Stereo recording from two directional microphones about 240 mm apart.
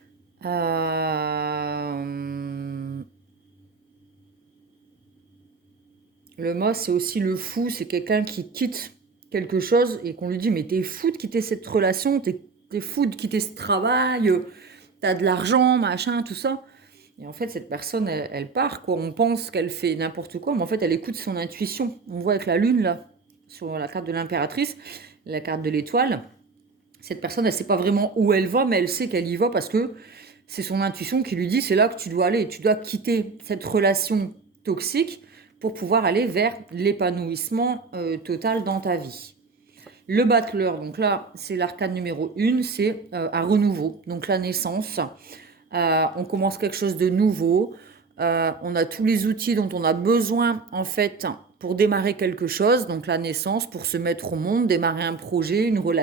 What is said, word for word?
Euh, le mot, c'est aussi le fou. C'est quelqu'un qui quitte quelque chose et qu'on lui dit, mais t'es fou de quitter cette relation, t'es, t'es fou de quitter ce travail, t'as de l'argent, machin, tout ça. Et en fait, cette personne, elle, elle part, quoi. On pense qu'elle fait n'importe quoi, mais en fait, elle écoute son intuition. On voit avec la lune, là, sur la carte de l'impératrice, la carte de l'étoile. Cette personne, elle ne sait pas vraiment où elle va, mais elle sait qu'elle y va parce que c'est son intuition qui lui dit, c'est là que tu dois aller. Tu dois quitter cette relation toxique pour pouvoir aller vers l'épanouissement euh, total dans ta vie. Le battleur, donc là, c'est l'arcane numéro un, c'est euh, un renouveau, donc la naissance. Euh, on commence quelque chose de nouveau. Euh, on a tous les outils dont on a besoin, en fait, pour démarrer quelque chose, donc la naissance, pour se mettre au monde, démarrer un projet, une relation.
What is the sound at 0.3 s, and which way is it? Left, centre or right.
Mantra, right.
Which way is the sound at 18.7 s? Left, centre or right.
Right.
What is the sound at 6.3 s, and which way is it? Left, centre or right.
Speech, right.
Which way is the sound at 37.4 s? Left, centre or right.
Right.